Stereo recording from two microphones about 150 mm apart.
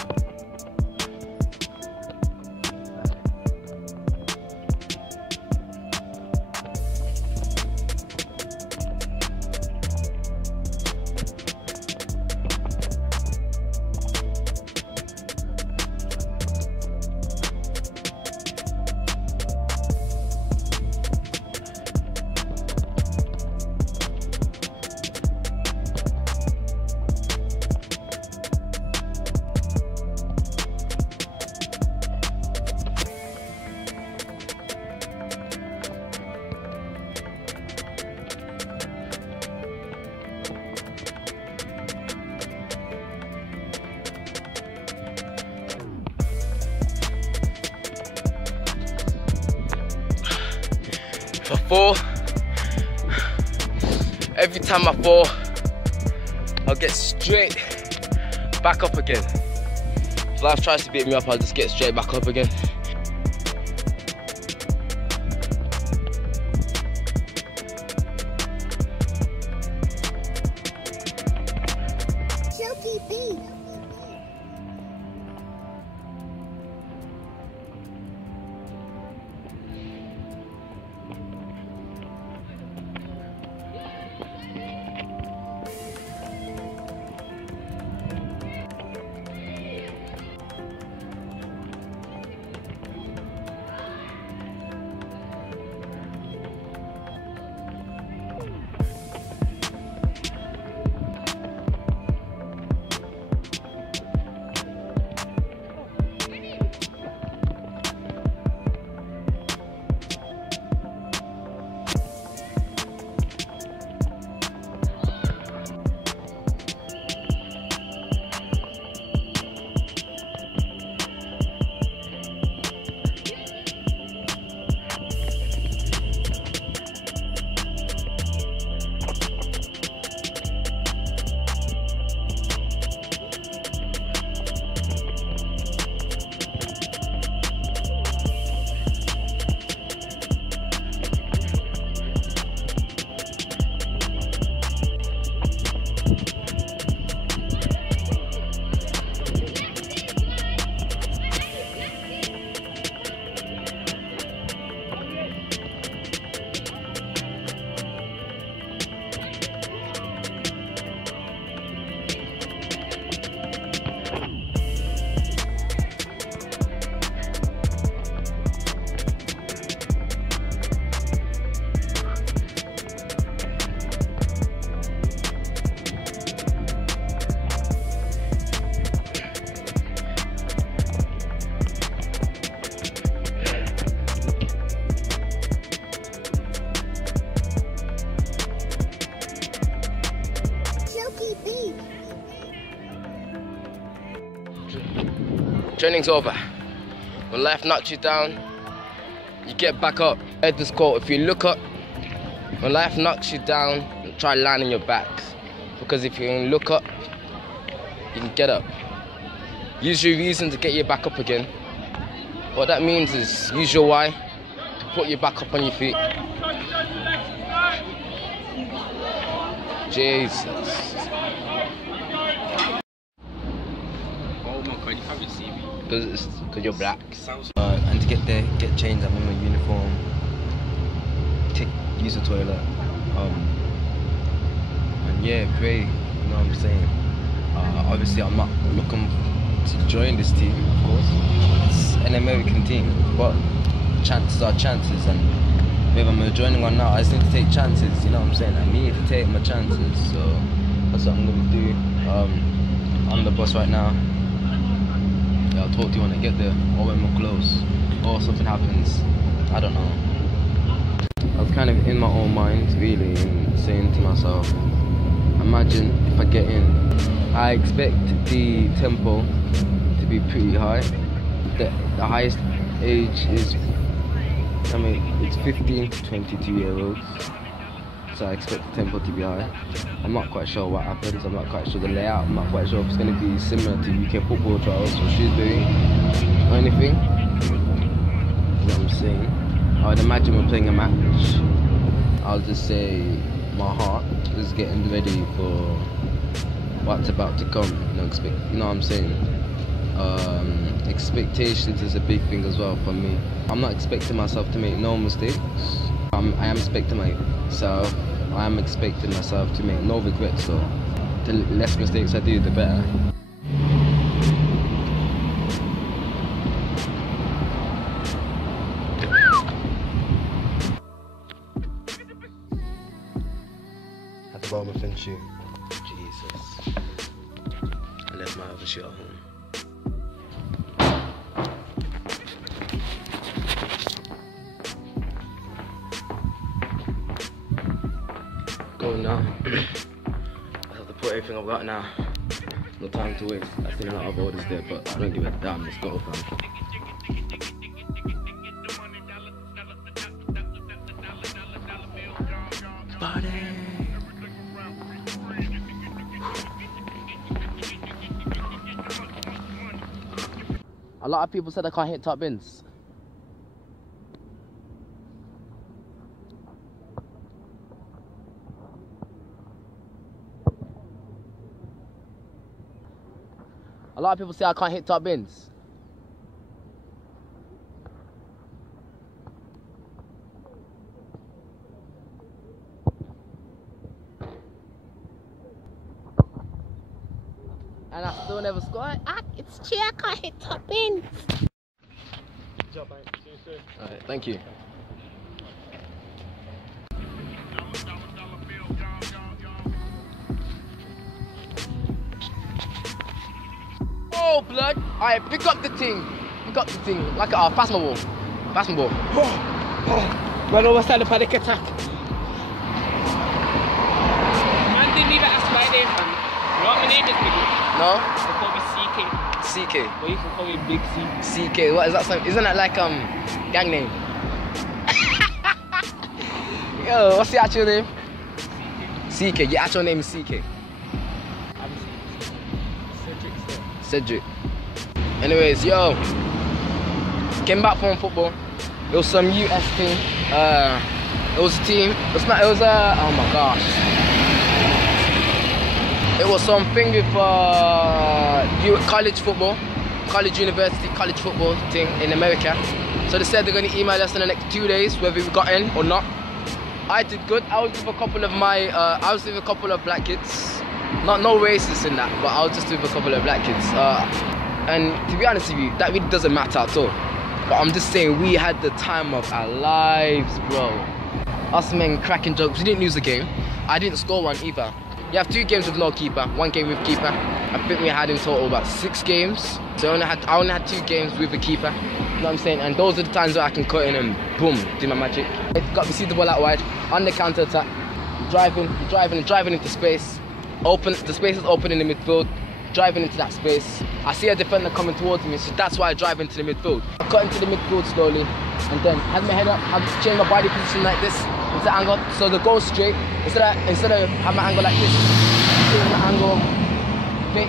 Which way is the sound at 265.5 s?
Centre (ahead or behind).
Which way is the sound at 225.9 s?
10° right (ahead or behind).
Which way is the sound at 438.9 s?
10° right (ahead or behind).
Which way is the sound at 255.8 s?
5° right (ahead or behind).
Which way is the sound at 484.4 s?
Centre (ahead or behind).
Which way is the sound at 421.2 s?
5° left (ahead or behind).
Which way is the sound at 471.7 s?
15° right (ahead or behind).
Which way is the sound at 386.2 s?
20° right (ahead or behind).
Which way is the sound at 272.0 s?
5° right (ahead or behind).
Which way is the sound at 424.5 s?
Centre (ahead or behind).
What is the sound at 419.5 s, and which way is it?
Speech, 10° left (ahead or behind).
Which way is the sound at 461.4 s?
Centre (ahead or behind).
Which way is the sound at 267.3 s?
5° right (ahead or behind).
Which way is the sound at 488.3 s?
50° left (ahead or behind).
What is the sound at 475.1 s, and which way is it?
Speech, 5° right (ahead or behind).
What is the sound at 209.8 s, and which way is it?
Speech, centre (ahead or behind).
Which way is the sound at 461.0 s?
Centre (ahead or behind).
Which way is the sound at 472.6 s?
5° left (ahead or behind).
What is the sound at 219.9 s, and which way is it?
Speech, 5° left (ahead or behind).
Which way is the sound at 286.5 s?
10° right (ahead or behind).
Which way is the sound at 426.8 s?
5° left (ahead or behind).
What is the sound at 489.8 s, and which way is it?
Speech, 10° left (ahead or behind).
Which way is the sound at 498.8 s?
35° left (ahead or behind).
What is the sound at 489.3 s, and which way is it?
Speech, centre (ahead or behind).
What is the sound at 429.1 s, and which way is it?
Speech, 5° left (ahead or behind).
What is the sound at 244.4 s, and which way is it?
Speech, centre (ahead or behind).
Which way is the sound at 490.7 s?
5° right (ahead or behind).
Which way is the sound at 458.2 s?
5° left (ahead or behind).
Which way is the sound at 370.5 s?
Centre (ahead or behind).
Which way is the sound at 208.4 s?
5° left (ahead or behind).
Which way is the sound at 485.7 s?
20° left (ahead or behind).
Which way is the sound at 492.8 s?
15° left (ahead or behind).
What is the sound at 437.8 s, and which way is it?
Speech, 10° right (ahead or behind).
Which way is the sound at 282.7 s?
10° right (ahead or behind).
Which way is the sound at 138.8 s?
Centre (ahead or behind).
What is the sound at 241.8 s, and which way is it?
Speech, 5° right (ahead or behind).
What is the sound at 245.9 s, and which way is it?
Speech, centre (ahead or behind).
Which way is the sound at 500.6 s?
10° left (ahead or behind).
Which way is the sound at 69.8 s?
Centre (ahead or behind).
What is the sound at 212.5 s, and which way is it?
Speech, 5° right (ahead or behind).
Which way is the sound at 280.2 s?
Centre (ahead or behind).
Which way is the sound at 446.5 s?
10° right (ahead or behind).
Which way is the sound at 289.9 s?
Centre (ahead or behind).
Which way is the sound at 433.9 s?
10° left (ahead or behind).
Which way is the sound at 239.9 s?
5° right (ahead or behind).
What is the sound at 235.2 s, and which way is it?
Speech, 5° right (ahead or behind).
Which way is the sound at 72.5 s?
20° right (ahead or behind).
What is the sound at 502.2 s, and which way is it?
Speech, 15° left (ahead or behind).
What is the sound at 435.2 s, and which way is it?
Speech, centre (ahead or behind).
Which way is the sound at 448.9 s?
5° left (ahead or behind).